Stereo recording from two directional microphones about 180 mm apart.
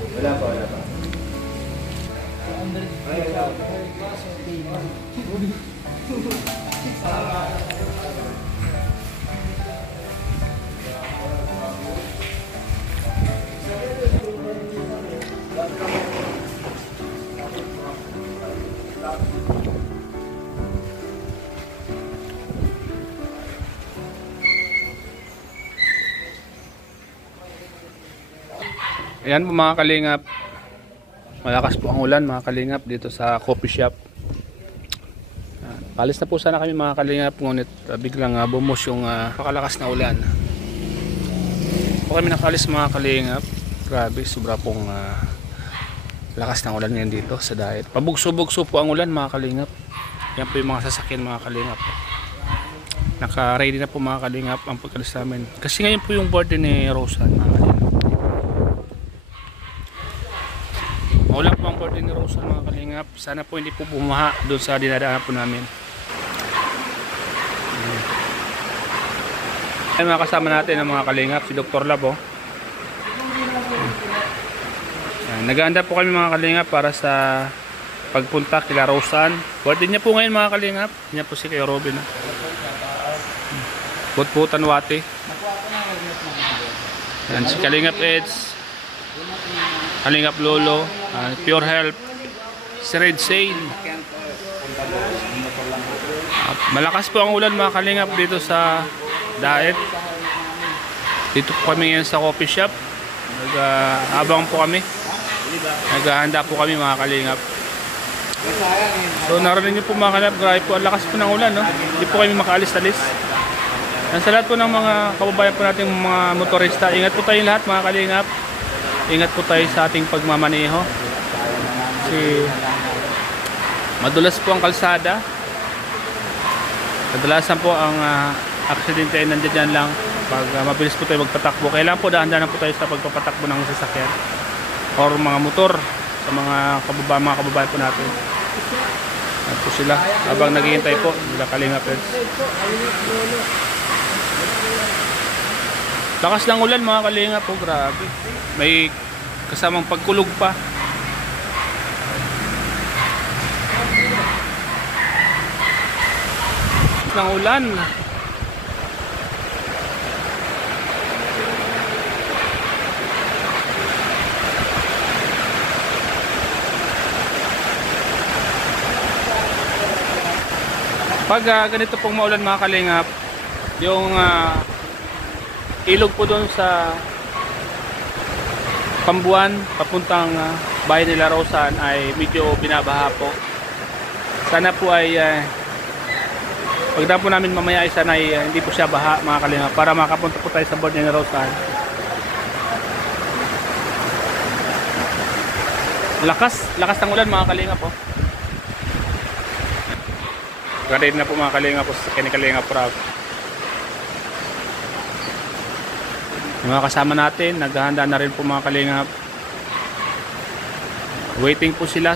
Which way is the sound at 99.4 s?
5° right (ahead or behind).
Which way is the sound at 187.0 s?
Centre (ahead or behind).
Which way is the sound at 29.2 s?
Centre (ahead or behind).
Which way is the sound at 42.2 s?
20° right (ahead or behind).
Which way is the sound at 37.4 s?
Centre (ahead or behind).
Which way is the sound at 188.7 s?
Centre (ahead or behind).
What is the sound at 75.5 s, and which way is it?
Speech, 5° left (ahead or behind).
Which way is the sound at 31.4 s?
5° left (ahead or behind).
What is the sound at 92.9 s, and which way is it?
Speech, 5° right (ahead or behind).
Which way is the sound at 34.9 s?
5° left (ahead or behind).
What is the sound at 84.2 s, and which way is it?
Speech, centre (ahead or behind).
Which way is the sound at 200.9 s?
Centre (ahead or behind).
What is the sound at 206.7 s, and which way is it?
Speech, centre (ahead or behind).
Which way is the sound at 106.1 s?
Centre (ahead or behind).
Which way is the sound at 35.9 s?
25° right (ahead or behind).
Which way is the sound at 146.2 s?
5° right (ahead or behind).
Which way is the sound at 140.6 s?
Centre (ahead or behind).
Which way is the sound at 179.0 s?
5° right (ahead or behind).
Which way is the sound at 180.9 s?
5° right (ahead or behind).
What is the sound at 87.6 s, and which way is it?
Speech, centre (ahead or behind).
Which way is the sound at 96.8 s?
Centre (ahead or behind).